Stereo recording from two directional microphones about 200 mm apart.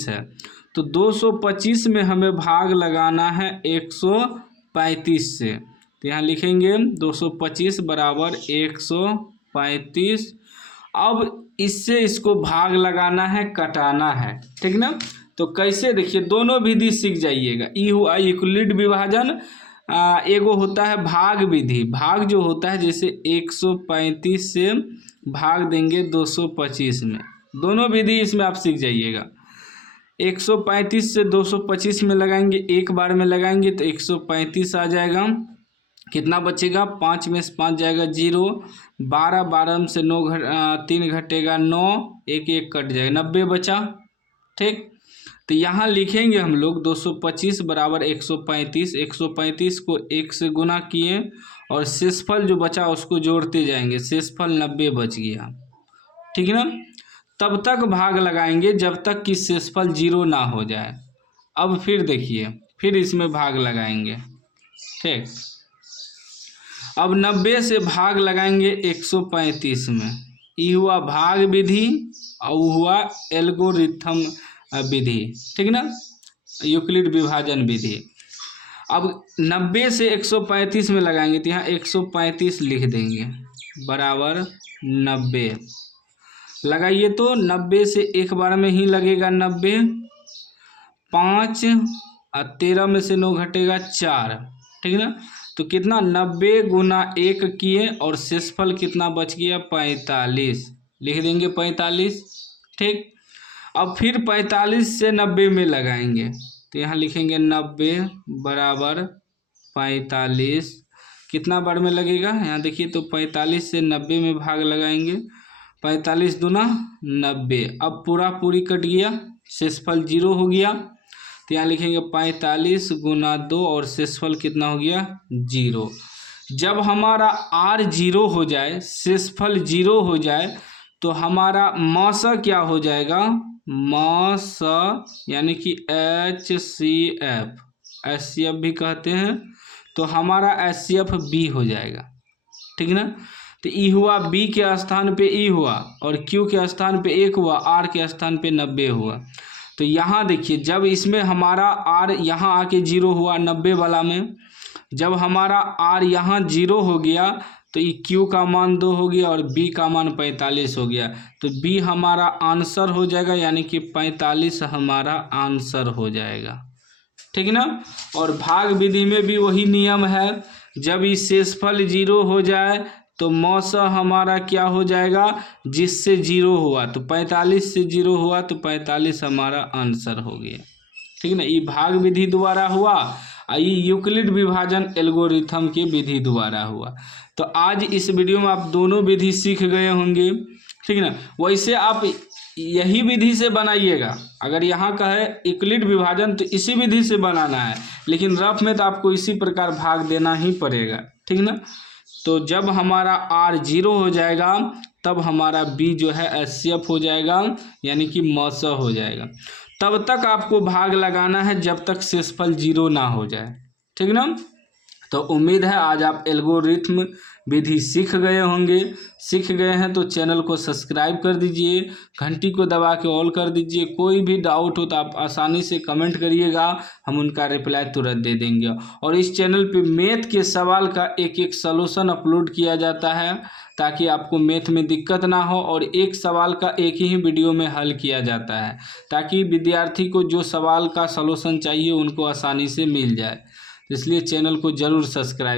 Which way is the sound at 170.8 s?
45° left (ahead or behind).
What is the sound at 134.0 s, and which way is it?
Speech, 50° left (ahead or behind).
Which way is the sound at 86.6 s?
40° left (ahead or behind).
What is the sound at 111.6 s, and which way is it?
Speech, 40° left (ahead or behind).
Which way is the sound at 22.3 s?
45° left (ahead or behind).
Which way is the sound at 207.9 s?
35° left (ahead or behind).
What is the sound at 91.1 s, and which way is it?
Speech, 40° left (ahead or behind).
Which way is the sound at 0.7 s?
50° left (ahead or behind).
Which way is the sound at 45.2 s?
40° left (ahead or behind).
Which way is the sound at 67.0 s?
40° left (ahead or behind).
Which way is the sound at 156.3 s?
40° left (ahead or behind).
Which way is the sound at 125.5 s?
25° left (ahead or behind).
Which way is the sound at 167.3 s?
25° left (ahead or behind).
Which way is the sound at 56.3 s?
30° left (ahead or behind).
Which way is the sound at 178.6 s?
40° left (ahead or behind).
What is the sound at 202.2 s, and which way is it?
Speech, 35° left (ahead or behind).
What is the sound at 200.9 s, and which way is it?
Speech, 20° left (ahead or behind).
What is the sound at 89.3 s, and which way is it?
Speech, 40° left (ahead or behind).